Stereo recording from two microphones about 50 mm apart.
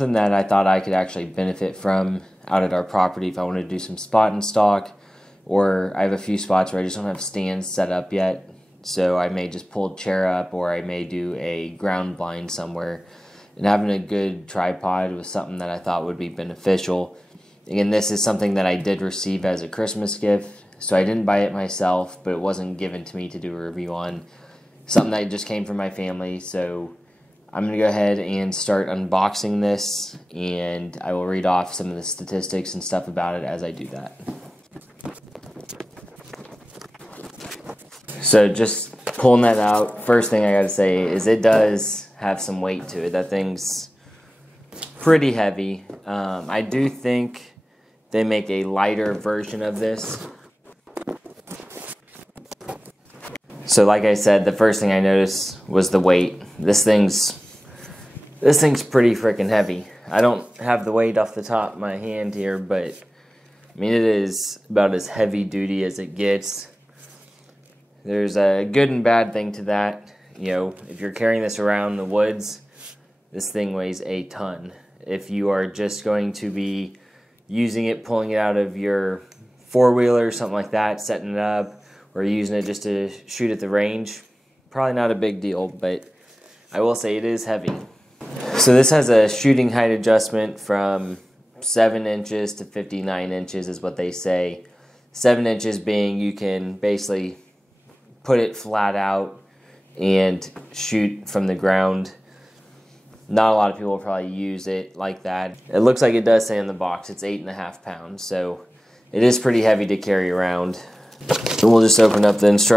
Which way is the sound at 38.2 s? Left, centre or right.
Centre.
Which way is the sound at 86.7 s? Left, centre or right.
Centre.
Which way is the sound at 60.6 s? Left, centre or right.
Right.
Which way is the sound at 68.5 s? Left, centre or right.
Centre.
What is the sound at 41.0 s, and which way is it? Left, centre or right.
Speech, centre.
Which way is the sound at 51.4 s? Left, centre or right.
Right.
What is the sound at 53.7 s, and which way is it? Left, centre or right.
Speech, centre.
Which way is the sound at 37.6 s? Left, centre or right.
Right.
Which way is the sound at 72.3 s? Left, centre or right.
Centre.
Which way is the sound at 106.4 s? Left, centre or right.
Centre.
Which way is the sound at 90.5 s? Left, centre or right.
Centre.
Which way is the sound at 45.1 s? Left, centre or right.
Centre.